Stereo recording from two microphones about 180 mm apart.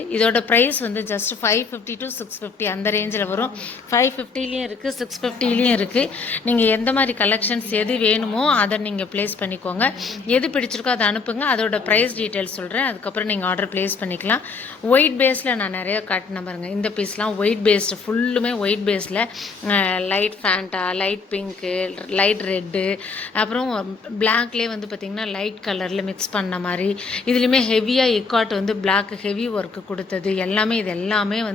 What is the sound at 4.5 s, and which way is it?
A woman's voice, centre (ahead or behind).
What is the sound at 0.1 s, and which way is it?
A woman's voice, 5° left (ahead or behind).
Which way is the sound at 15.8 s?
10° left (ahead or behind).